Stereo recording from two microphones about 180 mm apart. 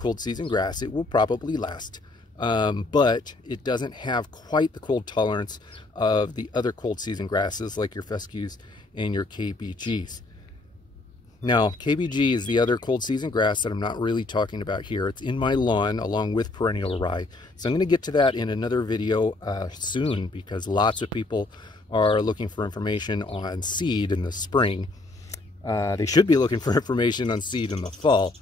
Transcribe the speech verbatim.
cold season grass. It will probably last, um, but it doesn't have quite the cold tolerance of the other cold season grasses like your fescues and your K B Gs. Now, K B G is the other cold season grass that I'm not really talking about here. It's in my lawn along with perennial rye. So I'm going to get to that in another video uh, soon, because lots of people are looking for information on seed in the spring. Uh, they should be looking for information on seed in the fall.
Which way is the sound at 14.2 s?
25° left (ahead or behind).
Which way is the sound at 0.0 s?
25° left (ahead or behind).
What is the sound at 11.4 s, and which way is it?
Speech, 25° left (ahead or behind).